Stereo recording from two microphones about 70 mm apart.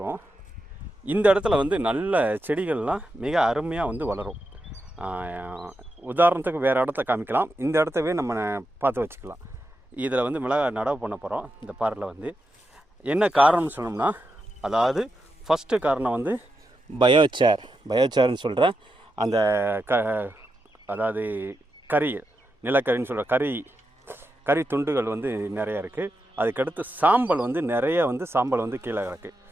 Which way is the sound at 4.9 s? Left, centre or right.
Centre.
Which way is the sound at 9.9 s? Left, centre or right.
Right.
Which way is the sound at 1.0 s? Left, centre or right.
Right.